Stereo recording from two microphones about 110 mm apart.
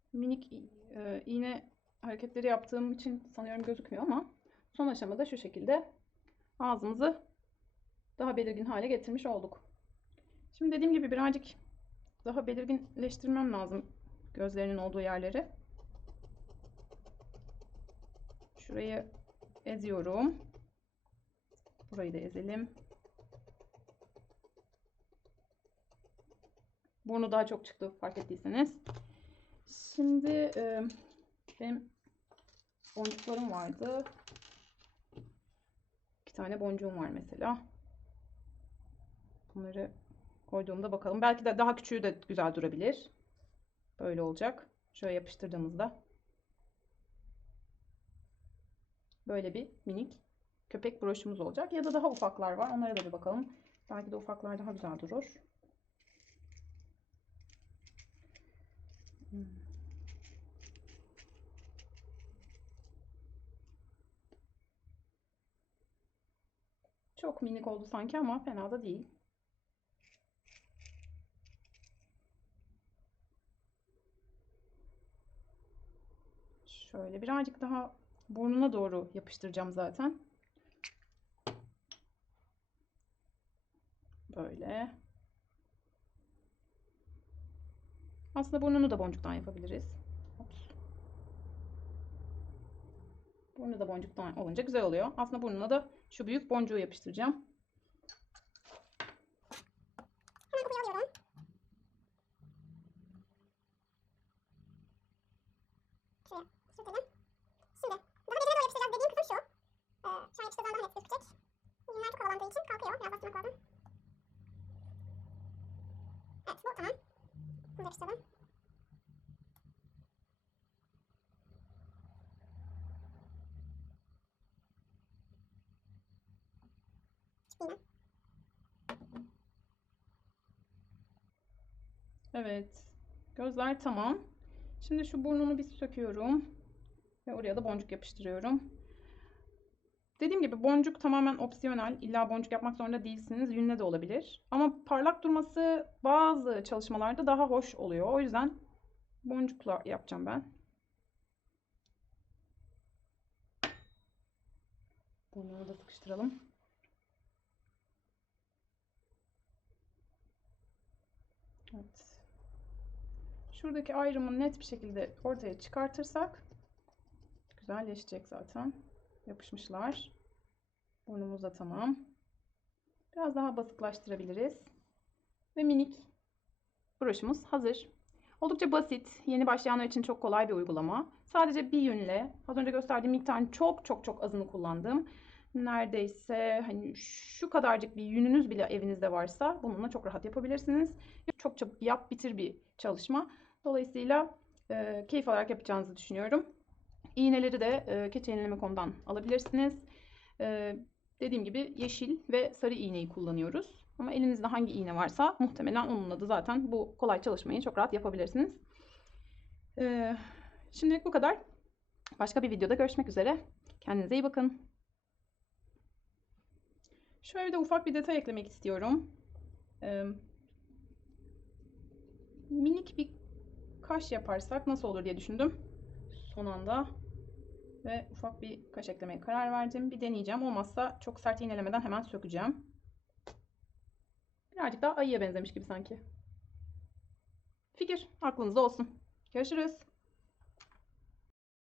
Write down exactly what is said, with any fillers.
minik e, iğne hareketleri yaptığım için sanıyorum gözükmüyor ama son aşamada şu şekilde ağzımızı daha belirgin hale getirmiş olduk. Şimdi dediğim gibi birazcık daha belirginleştirmem lazım gözlerinin olduğu yerleri. Şurayı eziyorum. Burayı da ezelim. Burnu daha çok çıktı fark ettiyseniz. Şimdi e, benim boncuklarım vardı. İki tane boncuğum var mesela. Bunları koyduğumda bakalım. Belki de daha küçüğü de güzel durabilir. Böyle olacak. Şöyle yapıştırdığımızda böyle bir minik köpek broşumuz olacak. Ya da daha ufaklar var. Onlara da bir bakalım. Belki de ufaklar daha güzel durur. Hmm. Çok minik oldu sanki ama fena da değil. Şöyle birazcık daha burnuna doğru yapıştıracağım zaten. Böyle. Aslında burnunu da boncuktan yapabiliriz. Ops. Burnu da boncuktan olunca güzel oluyor. Aslında burnuna da şu büyük boncuğu yapıştıracağım. Evet. Gözler tamam. Şimdi şu burnunu bir söküyorum. Ve oraya da boncuk yapıştırıyorum. Dediğim gibi boncuk tamamen opsiyonel. İlla boncuk yapmak zorunda değilsiniz. Yünle de olabilir. Ama parlak durması bazı çalışmalarda daha hoş oluyor. O yüzden boncukla yapacağım ben. Burnunu da sıkıştıralım. Evet. Şuradaki ayrımı net bir şekilde ortaya çıkartırsak güzelleşecek zaten. Yapışmışlar. Burnumuz da tamam. Biraz daha basıklaştırabiliriz. Ve minik broşumuz hazır. Oldukça basit. Yeni başlayanlar için çok kolay bir uygulama. Sadece bir yünle az önce gösterdiğim miktarın çok çok çok azını kullandım. Neredeyse hani şu kadarcık bir yününüz bile evinizde varsa bununla çok rahat yapabilirsiniz. Çok çabuk yap bitir bir çalışma. Dolayısıyla e, keyif alarak yapacağınızı düşünüyorum. İğneleri de e, keçe yenileme nokta com'dan alabilirsiniz. E, dediğim gibi yeşil ve sarı iğneyi kullanıyoruz. Ama elinizde hangi iğne varsa muhtemelen onunla da zaten bu kolay çalışmayı çok rahat yapabilirsiniz. E, şimdilik bu kadar. Başka bir videoda görüşmek üzere. Kendinize iyi bakın. Şöyle de ufak bir detay eklemek istiyorum. Ee, minik bir kaş yaparsak nasıl olur diye düşündüm. Son anda. Ve ufak bir kaş eklemeye karar verdim. Bir deneyeceğim. Olmazsa çok sert iğnelemeden hemen sökeceğim. Birazcık daha ayıya benzemiş gibi sanki. Fikir aklınızda olsun. Görüşürüz.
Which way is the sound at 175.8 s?
15° left (ahead or behind).